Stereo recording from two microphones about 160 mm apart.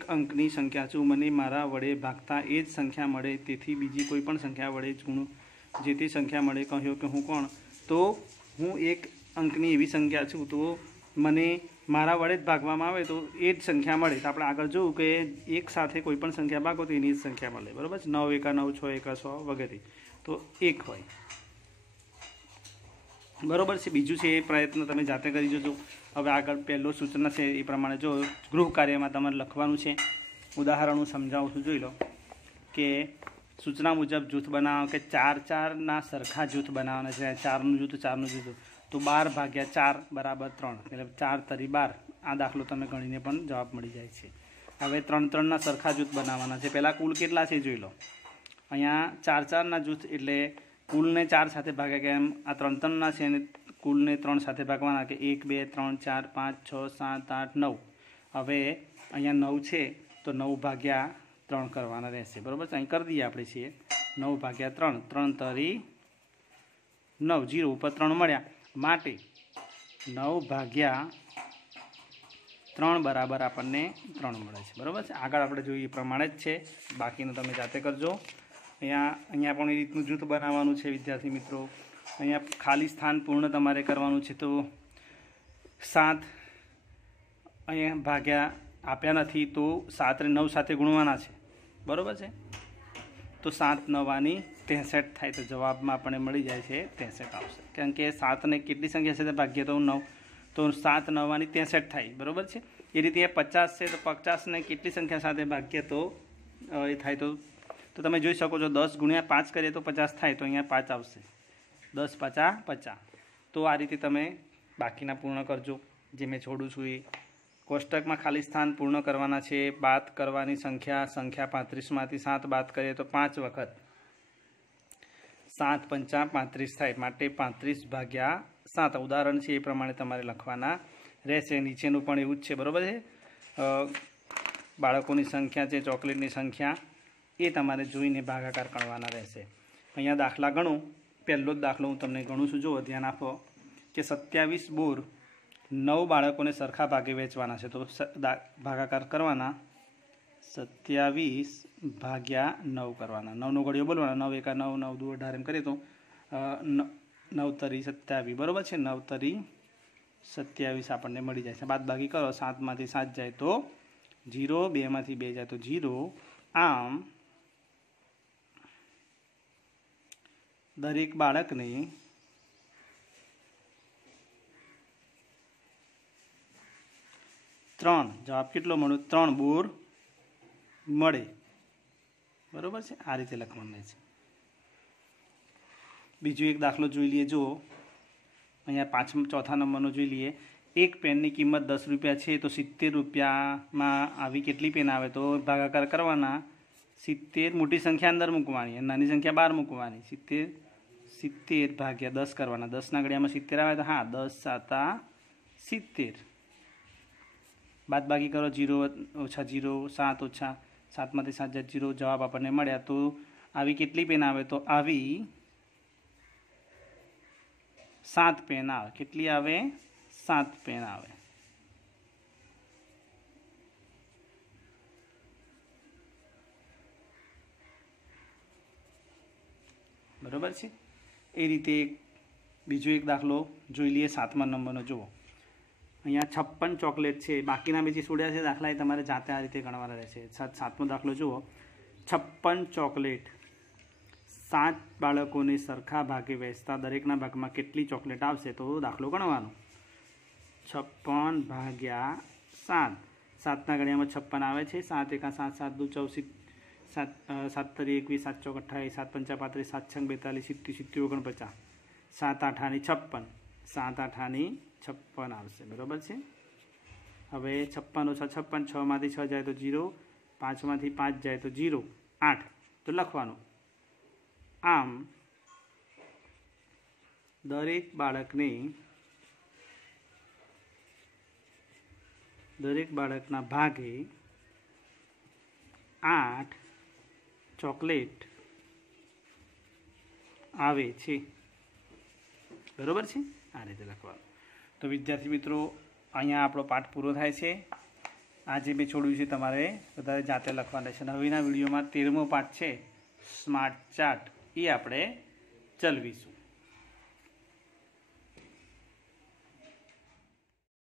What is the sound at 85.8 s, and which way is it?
Speech, 10° left (ahead or behind).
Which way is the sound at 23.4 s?
5° left (ahead or behind).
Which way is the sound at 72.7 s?
10° left (ahead or behind).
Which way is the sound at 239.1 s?
15° left (ahead or behind).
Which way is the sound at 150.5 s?
10° left (ahead or behind).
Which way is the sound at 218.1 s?
10° left (ahead or behind).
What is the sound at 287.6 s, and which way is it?
A man's voice, 10° left (ahead or behind).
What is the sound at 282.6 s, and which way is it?
A man's voice, 10° left (ahead or behind).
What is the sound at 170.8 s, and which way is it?
A man's voice, 15° left (ahead or behind).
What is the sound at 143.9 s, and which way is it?
A man's voice, 15° left (ahead or behind).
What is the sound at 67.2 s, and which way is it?
A man's voice, 5° left (ahead or behind).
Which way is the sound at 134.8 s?
10° left (ahead or behind).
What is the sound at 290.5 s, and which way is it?
A man's voice, 5° left (ahead or behind).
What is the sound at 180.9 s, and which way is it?
A man's voice, 10° left (ahead or behind).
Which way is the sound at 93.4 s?
10° left (ahead or behind).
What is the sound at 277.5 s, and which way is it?
A man's voice, 15° left (ahead or behind).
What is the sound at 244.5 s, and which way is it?
A man's voice, 15° left (ahead or behind).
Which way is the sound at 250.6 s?
10° left (ahead or behind).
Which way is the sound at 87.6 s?
10° left (ahead or behind).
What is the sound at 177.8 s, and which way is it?
A man's voice, 10° left (ahead or behind).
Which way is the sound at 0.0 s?
10° left (ahead or behind).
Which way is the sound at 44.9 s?
15° left (ahead or behind).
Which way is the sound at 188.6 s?
10° left (ahead or behind).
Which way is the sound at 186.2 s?
10° left (ahead or behind).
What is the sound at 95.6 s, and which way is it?
A man's voice, 15° left (ahead or behind).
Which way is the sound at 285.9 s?
10° left (ahead or behind).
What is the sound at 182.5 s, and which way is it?
A man's voice, 10° left (ahead or behind).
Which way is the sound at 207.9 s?
10° left (ahead or behind).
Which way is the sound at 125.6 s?
Centre (ahead or behind).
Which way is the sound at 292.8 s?
5° left (ahead or behind).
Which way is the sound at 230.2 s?
15° left (ahead or behind).